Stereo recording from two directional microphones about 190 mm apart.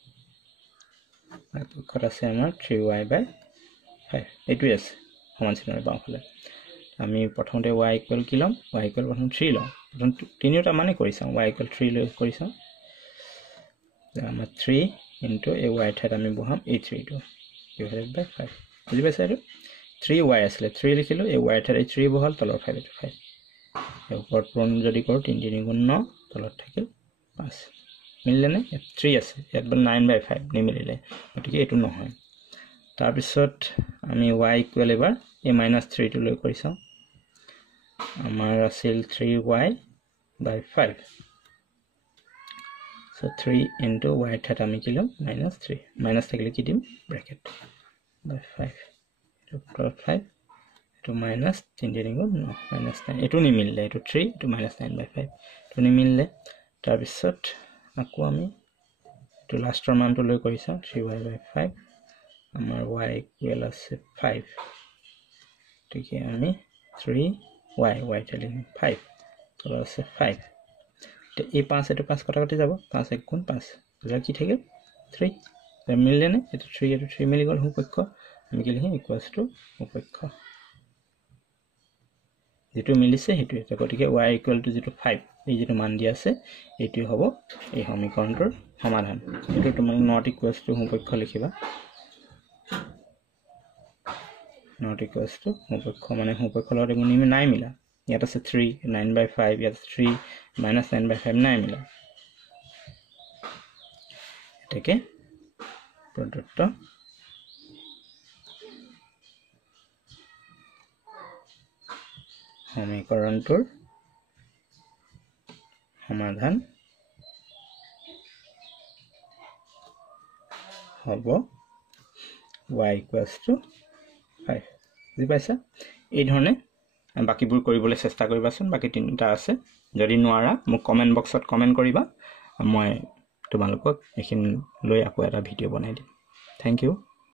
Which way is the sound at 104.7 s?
50° left (ahead or behind).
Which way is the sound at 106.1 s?
50° left (ahead or behind).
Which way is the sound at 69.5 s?
50° left (ahead or behind).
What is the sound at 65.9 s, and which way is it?
Speech, 50° left (ahead or behind).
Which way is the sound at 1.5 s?
55° left (ahead or behind).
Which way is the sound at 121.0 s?
55° left (ahead or behind).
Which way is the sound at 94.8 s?
50° left (ahead or behind).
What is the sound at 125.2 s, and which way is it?
Speech, 50° left (ahead or behind).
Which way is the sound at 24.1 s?
50° left (ahead or behind).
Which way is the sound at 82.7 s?
50° left (ahead or behind).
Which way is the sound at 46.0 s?
50° left (ahead or behind).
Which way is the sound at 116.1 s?
50° left (ahead or behind).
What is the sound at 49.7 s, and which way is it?
Speech, 50° left (ahead or behind).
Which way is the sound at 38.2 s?
50° left (ahead or behind).